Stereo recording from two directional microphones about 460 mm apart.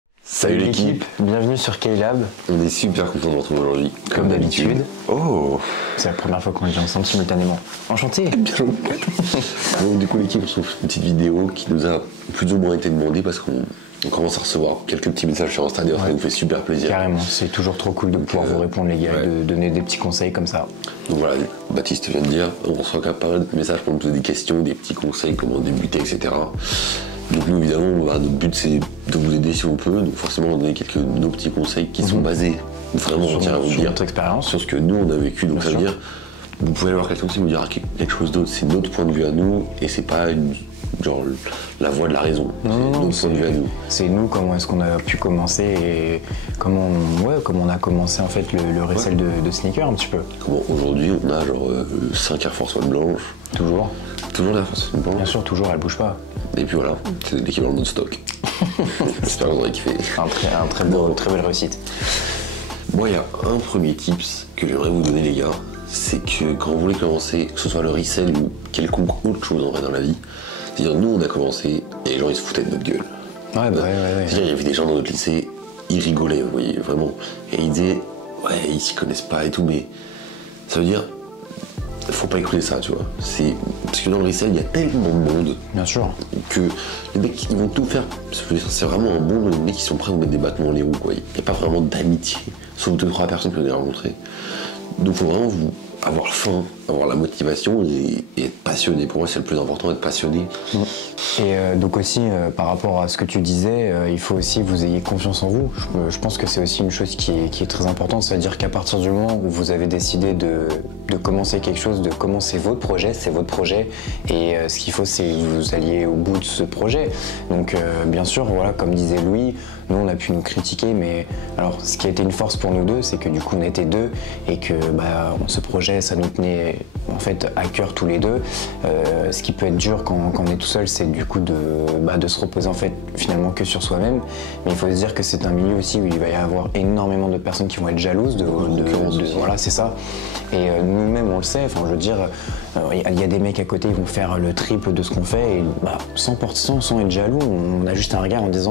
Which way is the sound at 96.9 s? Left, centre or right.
Right.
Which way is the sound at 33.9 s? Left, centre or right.
Left.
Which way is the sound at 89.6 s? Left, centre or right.
Right.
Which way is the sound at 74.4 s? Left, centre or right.
Right.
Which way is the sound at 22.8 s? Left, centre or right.
Right.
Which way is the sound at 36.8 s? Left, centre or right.
Right.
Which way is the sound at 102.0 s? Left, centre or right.
Left.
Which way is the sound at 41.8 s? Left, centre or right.
Right.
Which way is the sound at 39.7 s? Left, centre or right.
Right.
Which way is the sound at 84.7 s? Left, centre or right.
Right.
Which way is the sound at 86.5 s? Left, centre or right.
Right.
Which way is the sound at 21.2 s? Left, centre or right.
Right.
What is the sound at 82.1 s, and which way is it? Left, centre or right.
Speech, right.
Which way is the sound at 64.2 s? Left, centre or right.
Right.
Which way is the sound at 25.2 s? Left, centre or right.
Right.